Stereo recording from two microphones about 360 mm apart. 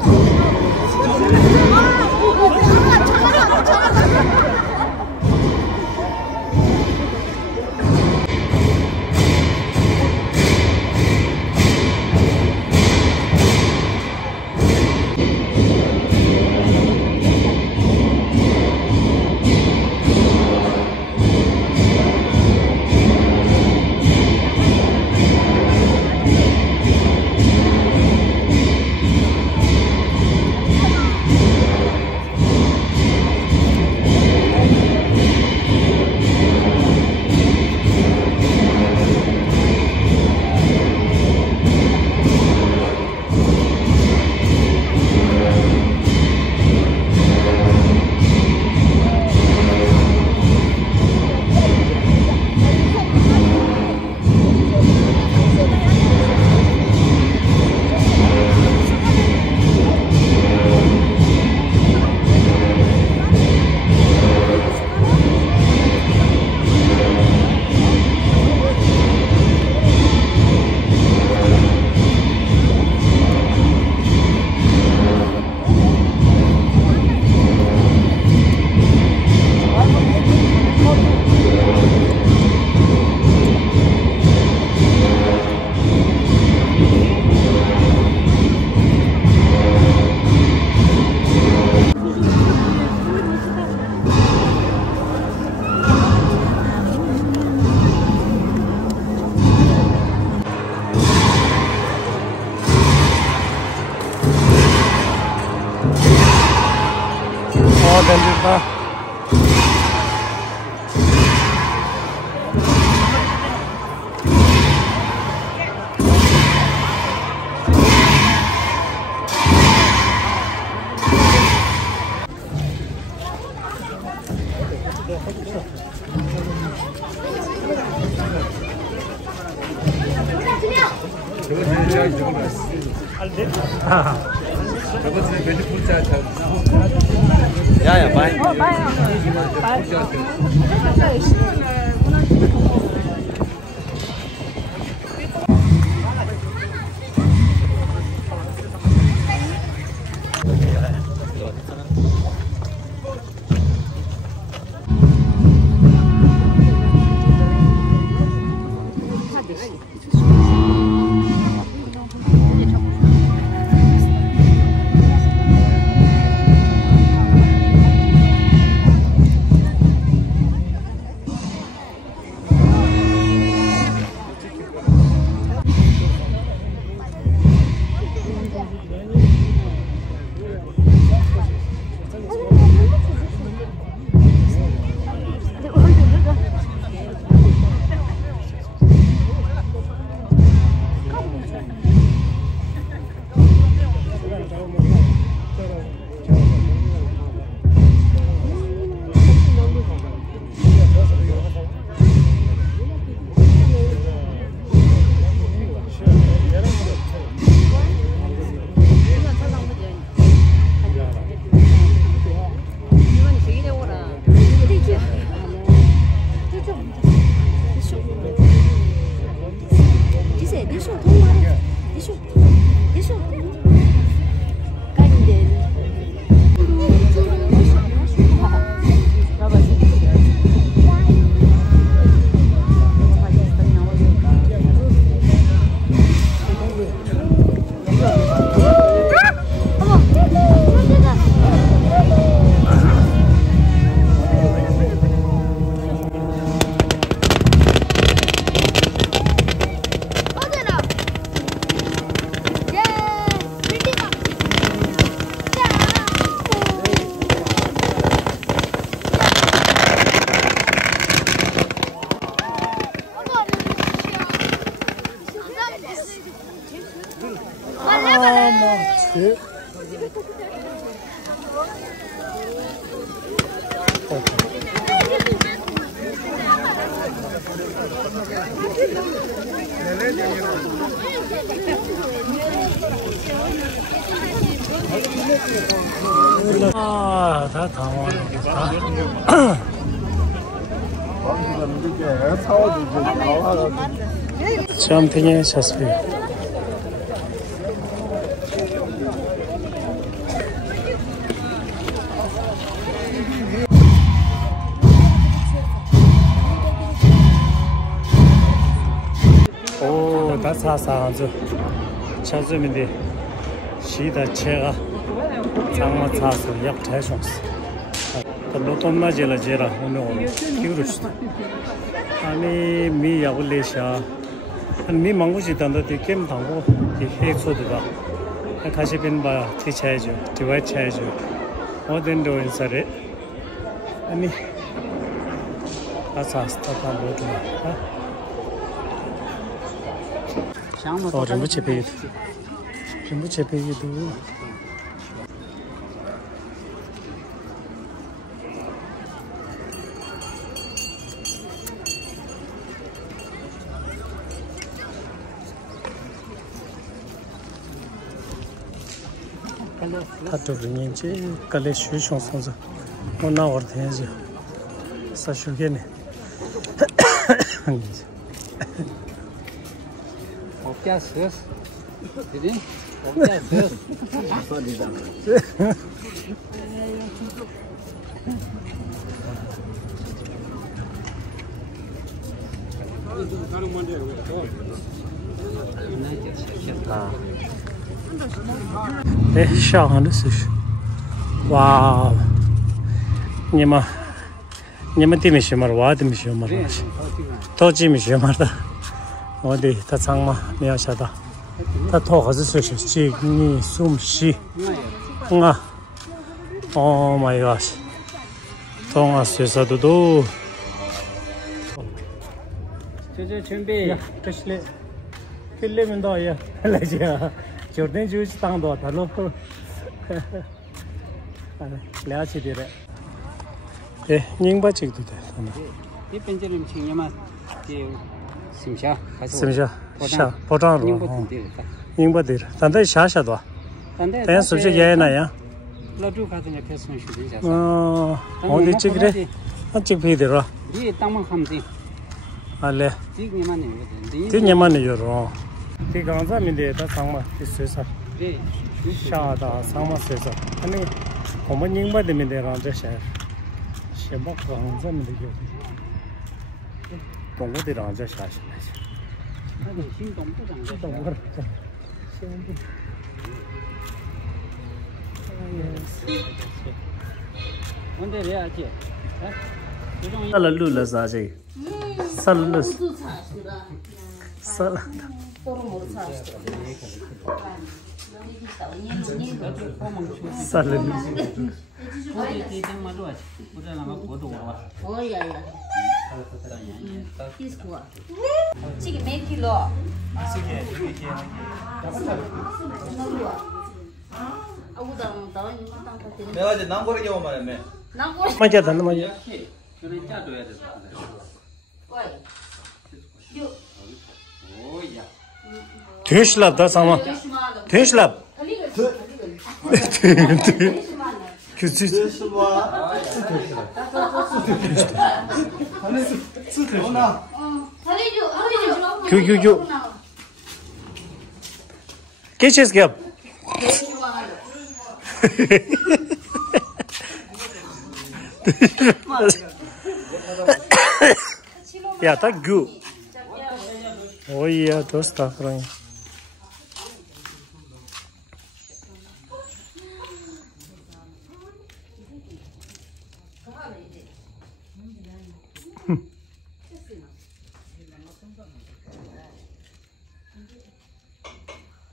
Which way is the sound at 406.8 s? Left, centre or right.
Centre.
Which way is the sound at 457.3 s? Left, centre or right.
Centre.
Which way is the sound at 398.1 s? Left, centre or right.
Centre.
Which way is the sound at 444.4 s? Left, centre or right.
Centre.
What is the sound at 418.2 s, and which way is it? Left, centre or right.
A man's voice, centre.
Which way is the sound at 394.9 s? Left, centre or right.
Centre.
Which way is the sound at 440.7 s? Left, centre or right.
Right.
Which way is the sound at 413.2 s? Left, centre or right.
Right.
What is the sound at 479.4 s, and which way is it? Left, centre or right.
Speech, centre.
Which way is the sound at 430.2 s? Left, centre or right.
Centre.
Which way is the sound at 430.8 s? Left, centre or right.
Right.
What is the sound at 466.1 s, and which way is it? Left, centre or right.
Speech, right.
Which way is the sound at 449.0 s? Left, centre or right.
Centre.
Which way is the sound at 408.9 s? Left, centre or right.
Centre.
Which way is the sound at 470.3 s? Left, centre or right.
Centre.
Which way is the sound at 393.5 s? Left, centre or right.
Centre.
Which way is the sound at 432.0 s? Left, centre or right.
Centre.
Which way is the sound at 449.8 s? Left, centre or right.
Right.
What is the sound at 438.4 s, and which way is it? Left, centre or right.
Speech, right.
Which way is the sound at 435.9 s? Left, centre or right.
Right.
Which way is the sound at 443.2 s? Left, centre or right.
Right.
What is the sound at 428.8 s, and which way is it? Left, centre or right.
Speech, right.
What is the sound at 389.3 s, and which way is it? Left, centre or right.
Speech, centre.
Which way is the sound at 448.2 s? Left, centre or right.
Right.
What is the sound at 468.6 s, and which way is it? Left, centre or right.
A woman's voice, centre.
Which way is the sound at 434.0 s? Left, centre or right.
Right.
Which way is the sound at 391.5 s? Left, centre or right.
Centre.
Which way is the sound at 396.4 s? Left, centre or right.
Right.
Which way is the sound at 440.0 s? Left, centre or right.
Centre.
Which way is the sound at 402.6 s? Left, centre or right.
Centre.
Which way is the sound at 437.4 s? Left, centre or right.
Centre.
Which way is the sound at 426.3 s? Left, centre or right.
Centre.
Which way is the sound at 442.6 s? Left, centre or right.
Centre.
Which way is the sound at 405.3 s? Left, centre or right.
Centre.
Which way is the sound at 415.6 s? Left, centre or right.
Centre.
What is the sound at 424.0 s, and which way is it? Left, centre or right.
Speech, centre.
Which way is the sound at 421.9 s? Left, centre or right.
Centre.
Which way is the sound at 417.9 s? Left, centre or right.
Right.